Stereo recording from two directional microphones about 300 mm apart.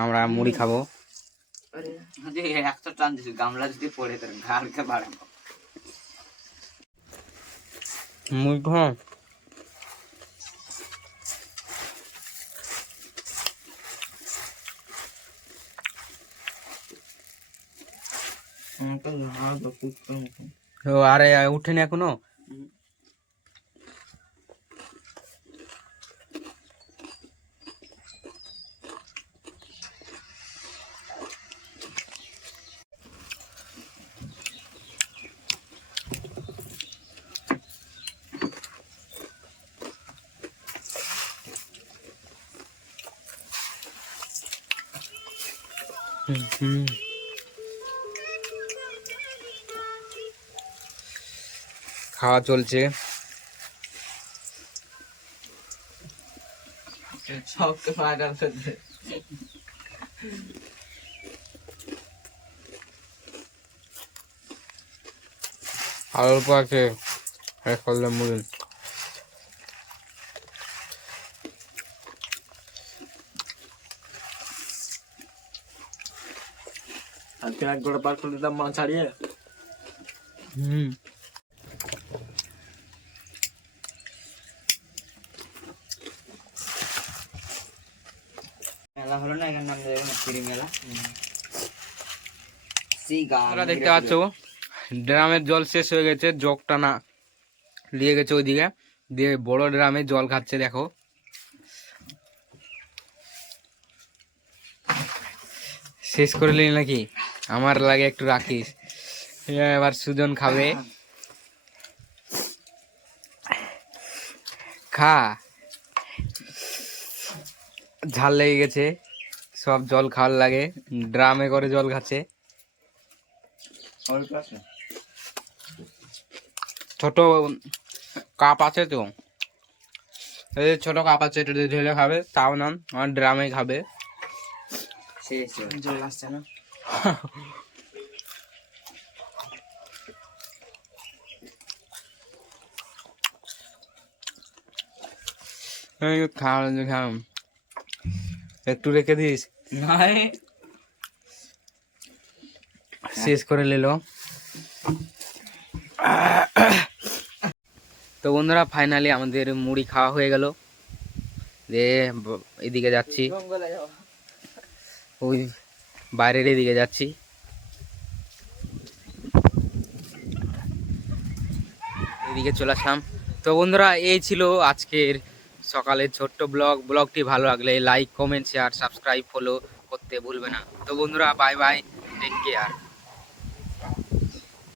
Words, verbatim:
আমরা মুড়ি খাবো। একশো টান দিছি গামলা যদি পড়ে তার ঘাড়কে বাড়াবো মুড়ি খাও। আরে উঠেনি এখনো? হুম খাওয়া চলছে। আর অল্প আছে করলে মুড়ি। আজকে এক গোটা পার করে দিতাম মাছ ছাড়িয়ে। হুম মেলা হলো না, এখানে নাম দেবে ফ্রি মেলা। তোমরা দেখতে পাচ্ছ ড্রামের জল শেষ হয়ে গেছে, জগটা না নিয়ে গেছে ওইদিকে, দিয়ে বড় ড্রামে জল খাচ্ছে। দেখো শেষ করে নিলি নাকি? আমার লাগে একটু রাখিস। এবার সুজন খাবে, খা। ঝাল লেগে গেছে, সব জল খাওয়ার লাগে, ড্রামে করে জল খাচ্ছে। ছোট কাপ আছে তো, এই ছোট কাপ আছে, এটা ঢেলে খাবে। তাও না আমার ড্রামে খাবে। জল আসছে না। খাওয়া খাও, একটু রেখে দিস। শেষ করে নিল। তো বন্ধুরা ফাইনালি আমাদের মুড়ি খাওয়া হয়ে গেল। যে এদিকে যাচ্ছি, ওই বাইরের এদিকে যাচ্ছি। এদিকে চলে আসলাম। তো বন্ধুরা এই ছিল আজকের সকালের ছোট্ট ব্লগ। ব্লগটি ভালো লাগলে like, comment, share, subscribe, follow করতে ভুলবে না। তো বন্ধুরা বাই বাই, টেক কেয়ার।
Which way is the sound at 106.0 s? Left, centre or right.
Centre.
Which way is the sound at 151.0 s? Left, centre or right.
Centre.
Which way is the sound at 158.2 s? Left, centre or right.
Centre.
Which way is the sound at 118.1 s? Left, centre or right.
Right.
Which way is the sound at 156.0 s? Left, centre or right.
Centre.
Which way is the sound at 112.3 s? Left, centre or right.
Centre.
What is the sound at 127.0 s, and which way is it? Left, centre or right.
Speech, centre.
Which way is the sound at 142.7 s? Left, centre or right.
Centre.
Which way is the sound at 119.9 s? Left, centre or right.
Centre.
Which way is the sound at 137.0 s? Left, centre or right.
Centre.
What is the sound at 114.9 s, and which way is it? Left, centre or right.
Speech, centre.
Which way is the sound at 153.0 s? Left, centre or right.
Centre.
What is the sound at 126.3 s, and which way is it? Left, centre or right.
Chewing, centre.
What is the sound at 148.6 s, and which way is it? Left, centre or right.
Speech, centre.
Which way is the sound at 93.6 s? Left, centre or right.
Centre.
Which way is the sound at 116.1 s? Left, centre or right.
Centre.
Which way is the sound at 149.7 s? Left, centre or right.
Left.